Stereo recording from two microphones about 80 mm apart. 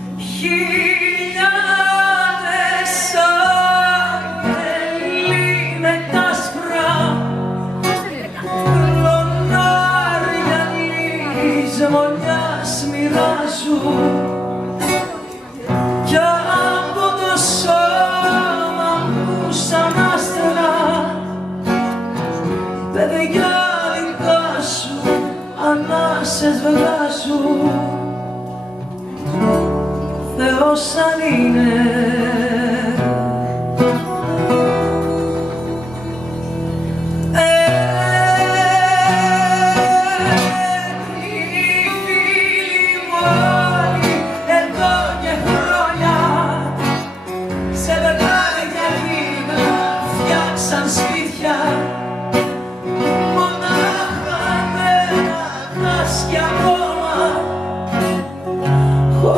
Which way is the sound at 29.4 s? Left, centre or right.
Centre.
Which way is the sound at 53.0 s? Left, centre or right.
Centre.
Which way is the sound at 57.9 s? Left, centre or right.
Centre.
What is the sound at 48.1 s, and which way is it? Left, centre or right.
Music, centre.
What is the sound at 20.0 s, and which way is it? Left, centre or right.
Music, centre.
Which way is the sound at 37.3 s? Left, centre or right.
Centre.